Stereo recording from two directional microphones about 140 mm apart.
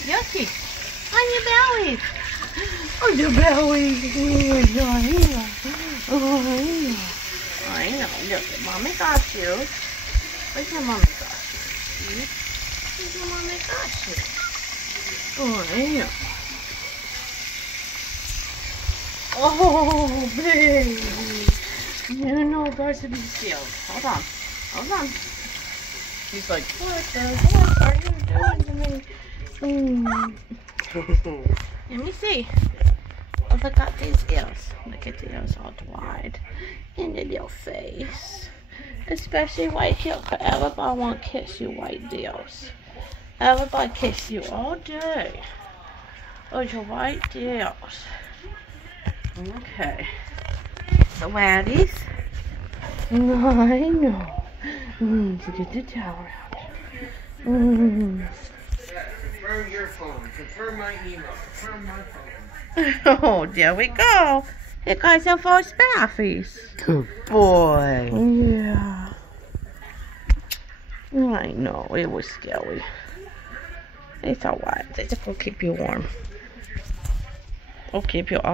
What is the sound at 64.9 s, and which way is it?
Speech, 35° left (ahead or behind).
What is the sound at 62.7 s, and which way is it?
A woman's voice, 65° left (ahead or behind).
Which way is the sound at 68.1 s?
25° left (ahead or behind).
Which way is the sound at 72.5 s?
20° left (ahead or behind).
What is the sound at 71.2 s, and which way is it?
Speech, 35° left (ahead or behind).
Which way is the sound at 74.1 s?
40° left (ahead or behind).